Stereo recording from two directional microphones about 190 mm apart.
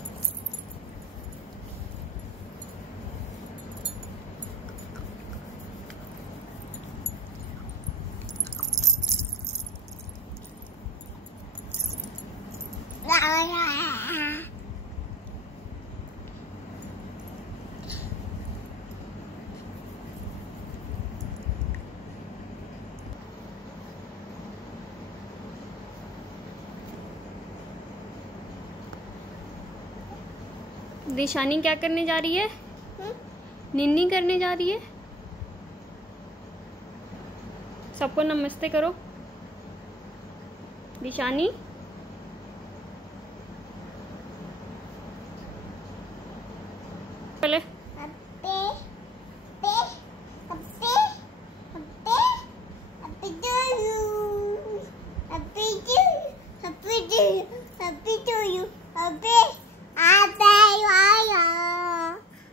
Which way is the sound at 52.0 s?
15° left (ahead or behind).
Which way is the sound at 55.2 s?
15° left (ahead or behind).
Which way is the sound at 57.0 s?
20° left (ahead or behind).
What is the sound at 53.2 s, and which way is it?
Child singing, 15° left (ahead or behind).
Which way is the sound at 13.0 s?
15° left (ahead or behind).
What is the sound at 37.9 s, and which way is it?
A woman's voice, 5° right (ahead or behind).